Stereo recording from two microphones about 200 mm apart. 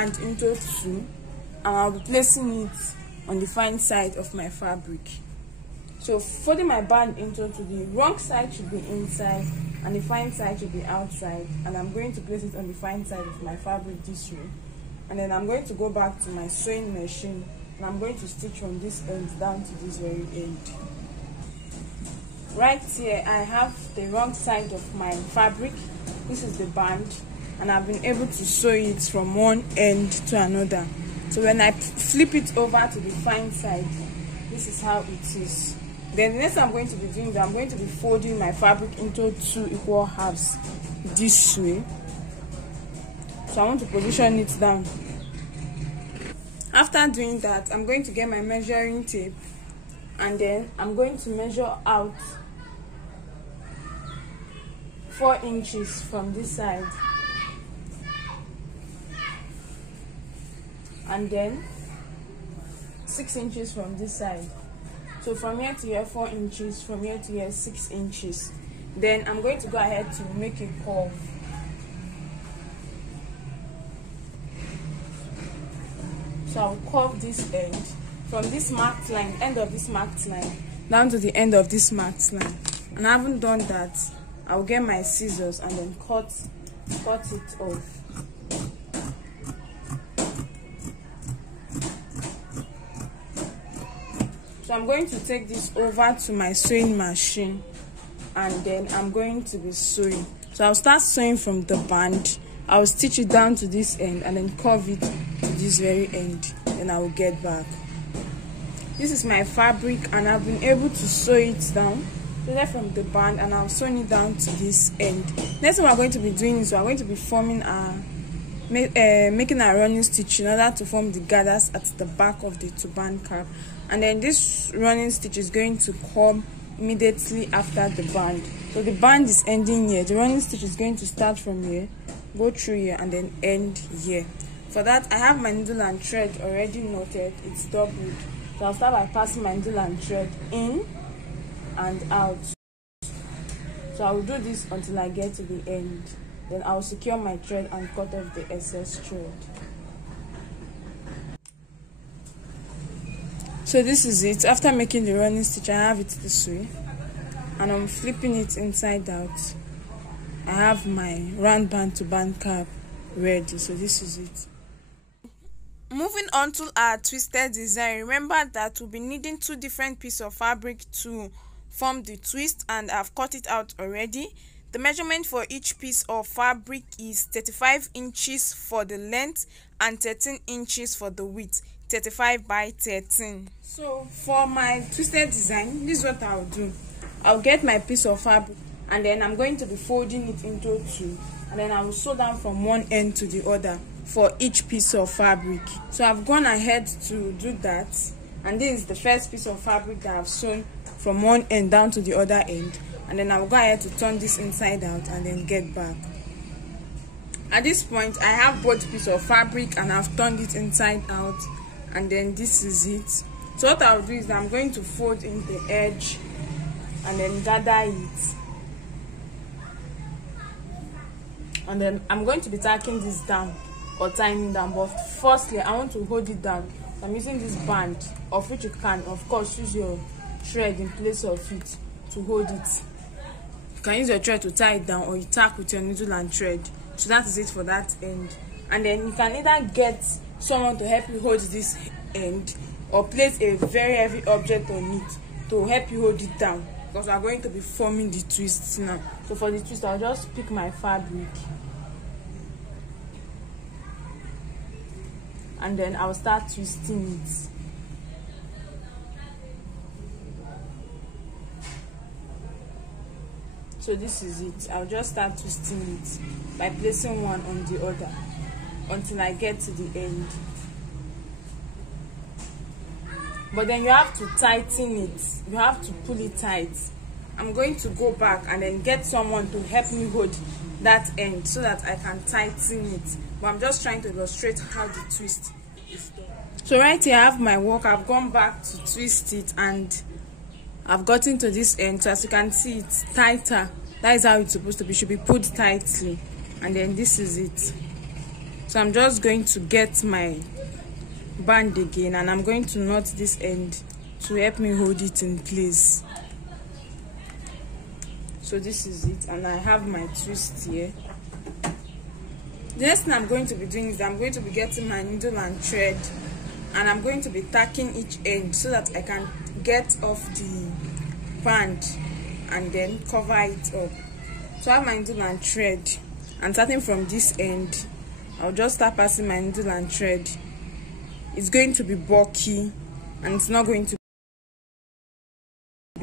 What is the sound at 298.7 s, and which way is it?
Speech, 55° left (ahead or behind).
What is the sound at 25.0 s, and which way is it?
A woman's voice, 40° left (ahead or behind).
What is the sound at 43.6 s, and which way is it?
Speech, 40° left (ahead or behind).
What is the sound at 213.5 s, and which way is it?
A woman's voice, 50° left (ahead or behind).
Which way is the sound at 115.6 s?
40° left (ahead or behind).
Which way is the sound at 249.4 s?
25° left (ahead or behind).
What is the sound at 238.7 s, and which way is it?
A woman's voice, 40° left (ahead or behind).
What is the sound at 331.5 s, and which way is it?
A woman's voice, 50° left (ahead or behind).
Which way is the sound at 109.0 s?
55° left (ahead or behind).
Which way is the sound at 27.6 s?
45° left (ahead or behind).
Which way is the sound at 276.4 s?
30° left (ahead or behind).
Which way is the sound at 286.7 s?
40° left (ahead or behind).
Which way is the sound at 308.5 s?
55° left (ahead or behind).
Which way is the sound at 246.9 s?
55° left (ahead or behind).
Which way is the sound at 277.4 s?
45° left (ahead or behind).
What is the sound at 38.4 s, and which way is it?
Speech, 40° left (ahead or behind).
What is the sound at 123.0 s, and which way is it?
A woman's voice, 55° left (ahead or behind).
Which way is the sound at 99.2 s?
40° left (ahead or behind).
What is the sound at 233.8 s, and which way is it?
A woman's voice, 60° left (ahead or behind).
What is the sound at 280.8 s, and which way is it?
A woman's voice, 45° left (ahead or behind).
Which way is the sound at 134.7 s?
50° left (ahead or behind).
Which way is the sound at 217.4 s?
25° left (ahead or behind).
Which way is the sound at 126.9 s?
45° left (ahead or behind).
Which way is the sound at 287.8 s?
60° left (ahead or behind).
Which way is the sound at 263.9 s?
30° left (ahead or behind).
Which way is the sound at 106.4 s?
45° left (ahead or behind).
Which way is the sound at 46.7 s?
45° left (ahead or behind).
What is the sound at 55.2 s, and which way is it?
A woman's voice, 25° left (ahead or behind).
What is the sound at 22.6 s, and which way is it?
A woman's voice, 40° left (ahead or behind).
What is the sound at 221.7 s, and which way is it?
A woman's voice, 25° left (ahead or behind).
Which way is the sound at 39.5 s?
25° left (ahead or behind).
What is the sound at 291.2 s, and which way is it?
A woman's voice, 50° left (ahead or behind).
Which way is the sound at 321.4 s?
55° left (ahead or behind).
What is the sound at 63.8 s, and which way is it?
A woman's voice, 25° left (ahead or behind).